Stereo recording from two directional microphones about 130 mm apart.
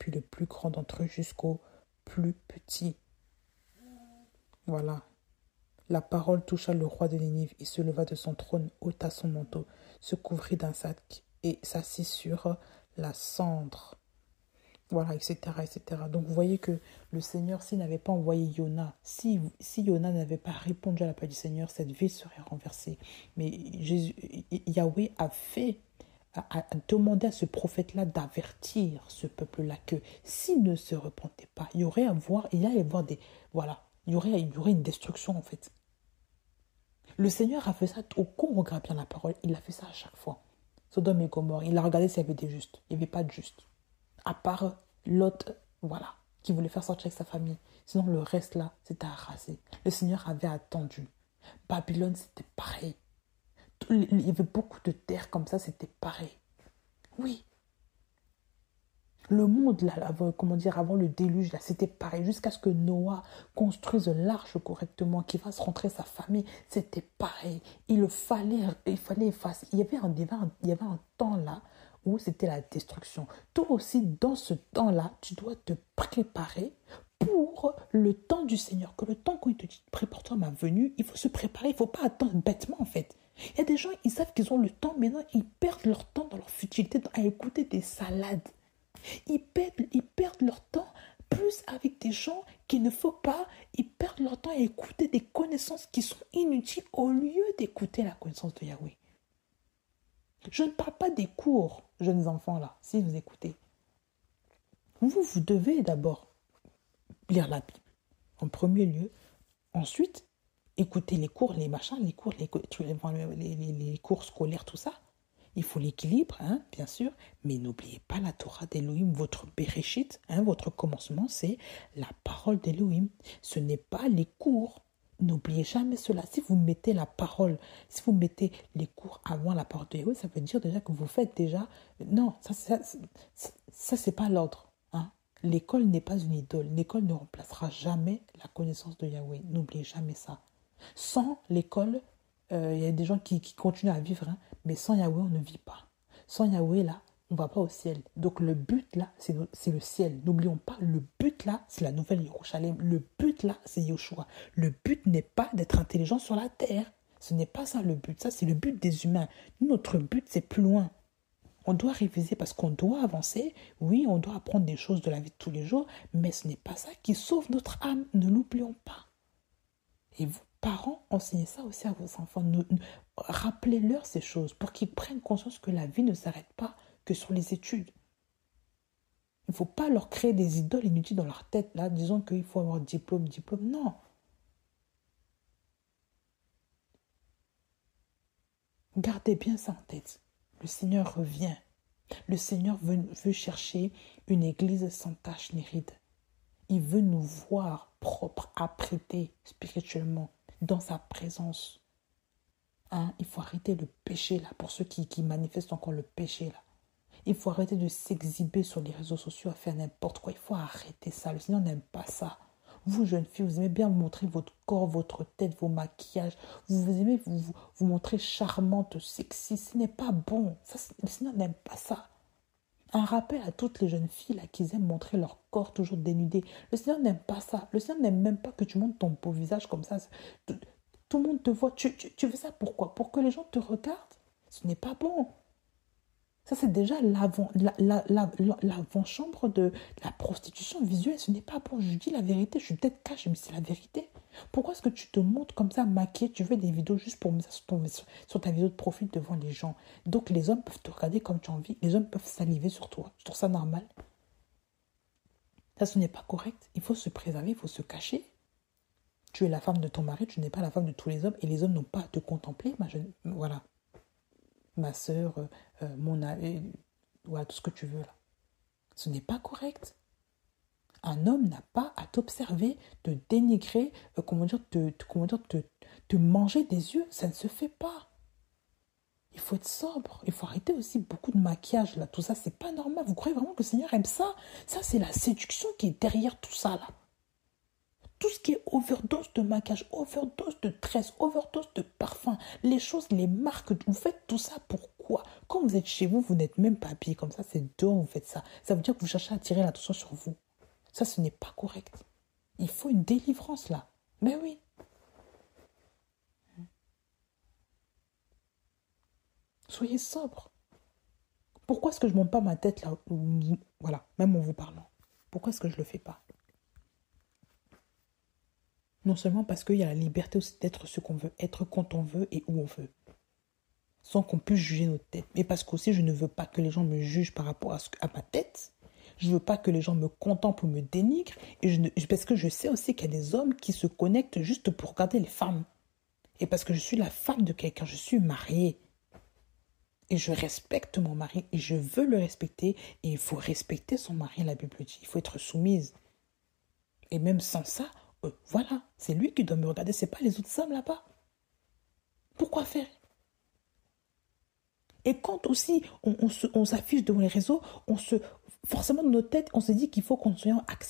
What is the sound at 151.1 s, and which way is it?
Speech, 25° left (ahead or behind).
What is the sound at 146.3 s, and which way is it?
Speech, 20° left (ahead or behind).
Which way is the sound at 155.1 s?
45° left (ahead or behind).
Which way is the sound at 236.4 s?
30° left (ahead or behind).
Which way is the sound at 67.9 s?
20° left (ahead or behind).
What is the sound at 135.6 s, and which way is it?
Speech, 30° left (ahead or behind).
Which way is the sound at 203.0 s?
30° left (ahead or behind).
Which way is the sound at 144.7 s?
15° left (ahead or behind).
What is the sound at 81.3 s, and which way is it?
Speech, 45° left (ahead or behind).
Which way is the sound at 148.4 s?
10° left (ahead or behind).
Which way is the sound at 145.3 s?
30° left (ahead or behind).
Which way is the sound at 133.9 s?
35° left (ahead or behind).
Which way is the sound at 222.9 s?
25° left (ahead or behind).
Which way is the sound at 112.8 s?
35° left (ahead or behind).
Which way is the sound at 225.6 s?
25° left (ahead or behind).